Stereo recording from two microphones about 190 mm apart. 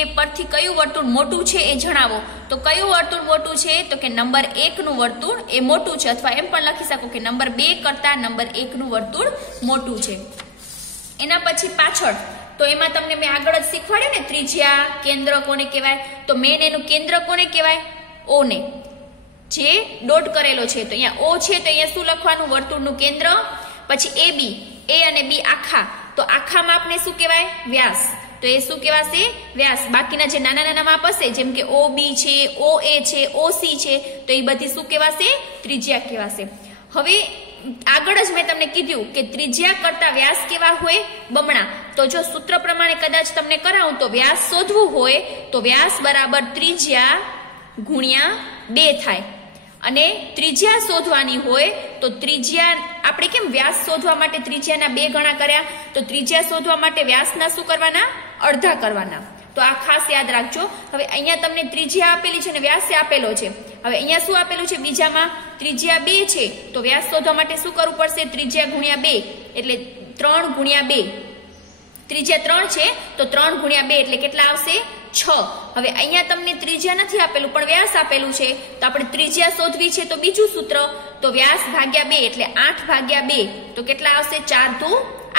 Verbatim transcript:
પરથી કયું વર્તુળ મોટું છે એ જણાવો. તો કયું વર્તુળ મોટું છે? તો કે નંબર એક નું વર્તુળ એ મોટું છે, અથવા એમ પણ લખી શકો કે નંબર બે કરતા નંબર એક નું વર્તુળ મોટું છે. એના પછી પાછળ તો એમાં તમને મેં આગળ જ શીખવાડ્યું ને, ત્રિજ્યા કેન્દ્ર કોને કહેવાય? તો મેન એનું કેન્દ્ર કોને કહેવાય? ઓ ને, જે ડોટ કરેલો છે. તો અહીંયા ઓ છે તો અહીંયા શું લખવાનું? વર્તુળનું કેન્દ્ર. પછી એ બી, એ અને બી આખા, તો આખા માપને શું કહેવાય? વ્યાસ. તો એ શું કહેવાશે? વ્યાસ. બાકીના જે નાના નાના માપ હશે, જેમ કે ઓ બી છે, ઓ એ છે, ઓ સી છે, તો એ બધી શું કહેવાશે? ત્રિજ્યા કહેવાશે. હવે આગળ જ મેં તમને કીધું કે ત્રિજ્યા કરતા વ્યાસ કેવા હોય? બમણા. તો જો સૂત્ર પ્રમાણે કદાચ તમને કરાવું તો વ્યાસ શોધવું હોય તો વ્યાસ બરાબર ત્રિજ્યા ગુણ્યા બે થાય. અને ત્રિજ્યા શોધવાની હોય તો ત્રિજ્યા આપણે કેમ વ્યાસ શોધવા માટે ત્રિજ્યાના બે ગણા કર્યા, તો ત્રિજ્યા શોધવા માટે વ્યાસના શું કરવાના? અડધા કરવાના. તો આ ખાસ યાદ રાખજો. હવે અહીંયા તમને ત્રિજ્યા આપેલી છે ને વ્યાસ આપેલો છે. હવે અહીંયા શું આપેલું છે? બીજામાં ત્રિજ્યા બે છે, તો વ્યાસ શોધવા માટે શું કરવું પડશે? ત્રિજ્યા ગુણ્યા બે, એટલે ત્રણ ગુણ્યા બે. ત્રિજ્યા ત્રણ છે તો ત્રણ ગુણ્યા બે એટલે કેટલા આવશે? છ. હવે અહીંયા તમને ત્રિજ્યા નથી આપેલું પણ વ્યાસ આપેલું છે, તો આપણે ત્રિજ્યા શોધવી છે તો બીજું સૂત્ર, તો વ્યાસ ભાગ્યા બે એટલે આઠ ભાગ્યા બે, તો કેટલા આવશે? ચાર દુ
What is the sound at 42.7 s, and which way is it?
A woman's voice, 50° left (ahead or behind).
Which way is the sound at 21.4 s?
50° left (ahead or behind).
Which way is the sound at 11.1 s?
60° left (ahead or behind).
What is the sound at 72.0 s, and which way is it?
A woman's voice, 50° left (ahead or behind).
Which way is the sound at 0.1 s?
55° left (ahead or behind).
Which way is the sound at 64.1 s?
45° left (ahead or behind).